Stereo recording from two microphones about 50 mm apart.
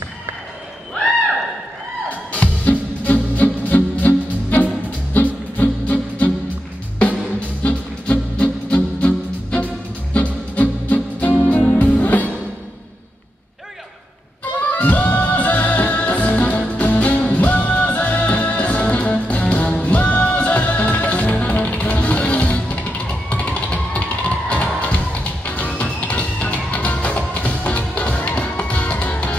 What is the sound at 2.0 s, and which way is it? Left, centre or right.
Music, left.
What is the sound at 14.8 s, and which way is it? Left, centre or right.
Music, left.